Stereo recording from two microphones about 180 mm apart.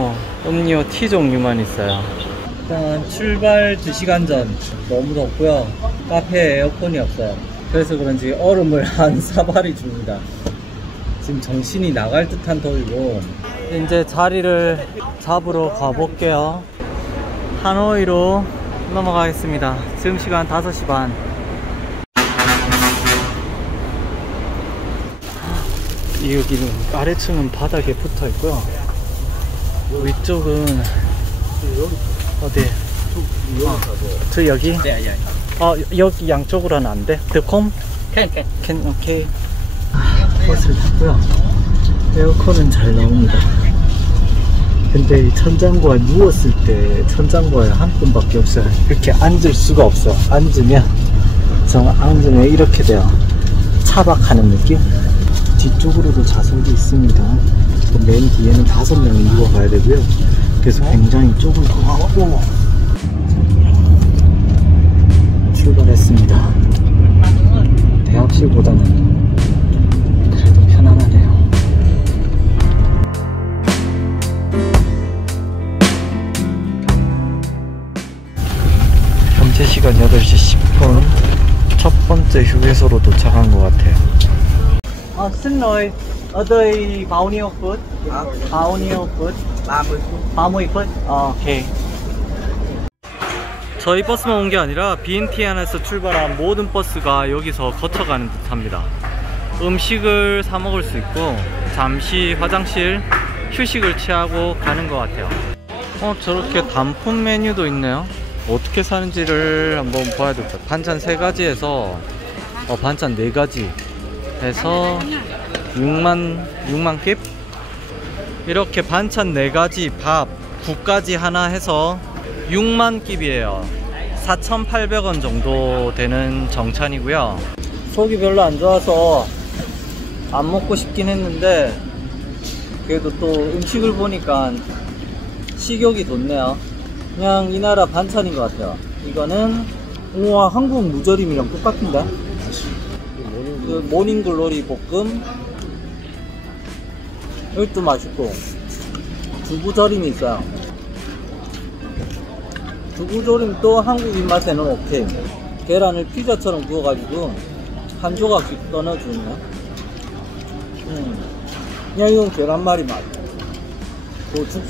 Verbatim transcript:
음료 티 종류만 있어요. 일단 출발 두 시간 전 너무 덥고요. 카페에 에어컨이 없어요. 그래서 그런지 얼음을 한 사발이 줍니다. 지금 정신이 나갈 듯한 더위고. 이제 자리를 잡으러 가볼게요. 하노이로 넘어가겠습니다. 지금 시간 다섯 시 반. 여기는 아래층은 바닥에 붙어 있고요. 위쪽은 어디? 어, 저 여기? 네, 네. 어, 여기 양쪽으로는 안 돼? 드콤? 캔, 캔. 캔, 오케이. 버스를 탔고요. 에어컨은 잘 나옵니다. 근데 이 천장고에 누웠을 때 천장고에 한 분밖에 없어요. 이렇게 앉을 수가 없어요. 앉으면, 저 앉으면 이렇게 돼요. 차박하는 느낌? 뒤쪽으로도 좌석이 있습니다. 맨 뒤에는 다섯 명이 누워가야 되고요. 그래서 굉장히 좁을 것 같고. 출발했습니다. 대합실보다는 그래도 편안하네요. 현재 시간 여덟 시 십 분. 첫 번째 휴게소로 도착한 것 같아요. 아, xin lỗi, ở đây bao nhiêu phút? Bao nhiêu phút? ba mươi phút. ba mươi phút? 어, 오케이. 저희 버스만 온 게 아니라 비엔티안에서 출발한 모든 버스가 여기서 거쳐가는 듯 합니다. 음식을 사 먹을 수 있고 잠시 화장실 휴식을 취하고 가는 것 같아요. 어, 저렇게 단품 메뉴도 있네요. 어떻게 사는지를 한번 봐야 될 것 같아요. 반찬 세 가지에서 어, 반찬 네 가지 해서 육만, 육만 킵? 이렇게 반찬 네 가지, 밥, 국까지 하나 해서 육만 킵이에요. 사천팔백 원 정도 되는 정찬이고요. 속이 별로 안 좋아서 안 먹고 싶긴 했는데 그래도 또 음식을 보니까 식욕이 돋네요. 그냥 이 나라 반찬인 것 같아요. 이거는 우와, 한국 무절임이랑 똑같은데? 그 모닝글로리 볶음, 이것도 맛있고 두부절임이 있어요. 두부조림도 한국 입맛에는 오케이. 계란을 피자처럼 구워가지고 한 조각씩 떠넣어주네요. 음. 그냥 이건 계란말이 맛. 그 죽,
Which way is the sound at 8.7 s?
5° left (ahead or behind).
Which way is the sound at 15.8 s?
25° left (ahead or behind).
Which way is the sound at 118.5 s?
5° left (ahead or behind).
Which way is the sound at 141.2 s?
15° left (ahead or behind).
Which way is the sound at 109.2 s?
10° left (ahead or behind).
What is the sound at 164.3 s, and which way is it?
Speech, 45° left (ahead or behind).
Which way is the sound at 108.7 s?
35° left (ahead or behind).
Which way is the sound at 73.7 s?
Centre (ahead or behind).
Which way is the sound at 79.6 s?
5° right (ahead or behind).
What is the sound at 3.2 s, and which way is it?
Speech, 5° right (ahead or behind).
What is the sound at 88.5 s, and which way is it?
Speech, 20° left (ahead or behind).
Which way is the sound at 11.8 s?
5° right (ahead or behind).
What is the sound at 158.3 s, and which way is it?
Speech, 10° left (ahead or behind).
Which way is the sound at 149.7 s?
15° left (ahead or behind).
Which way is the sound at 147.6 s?
15° left (ahead or behind).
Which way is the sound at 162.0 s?
15° left (ahead or behind).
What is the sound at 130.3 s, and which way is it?
Speech, 10° left (ahead or behind).